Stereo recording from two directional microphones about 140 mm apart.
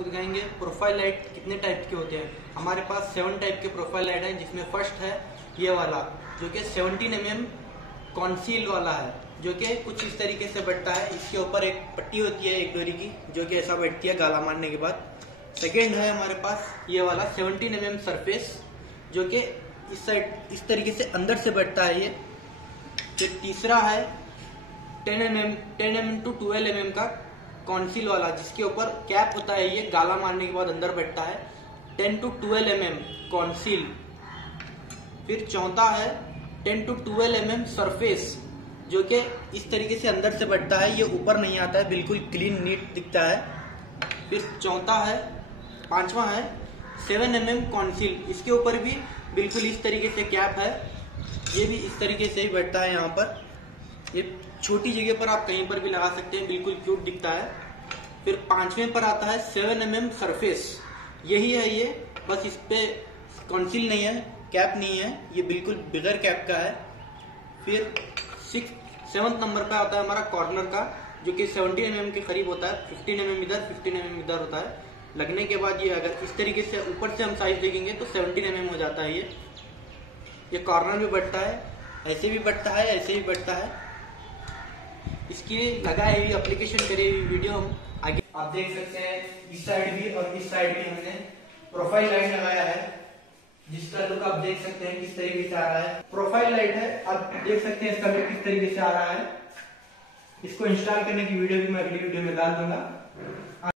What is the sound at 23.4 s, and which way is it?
A woman's voice, 45° left (ahead or behind).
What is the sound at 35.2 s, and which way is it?
A woman's voice, 40° left (ahead or behind).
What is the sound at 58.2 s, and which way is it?
A woman's voice, 45° left (ahead or behind).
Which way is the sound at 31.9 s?
40° left (ahead or behind).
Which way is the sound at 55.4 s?
40° left (ahead or behind).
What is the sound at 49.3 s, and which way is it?
A woman's voice, 35° left (ahead or behind).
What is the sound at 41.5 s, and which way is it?
Speech, 85° left.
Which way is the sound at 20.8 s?
85° left.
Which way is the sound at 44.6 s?
45° left (ahead or behind).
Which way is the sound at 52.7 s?
75° left (ahead or behind).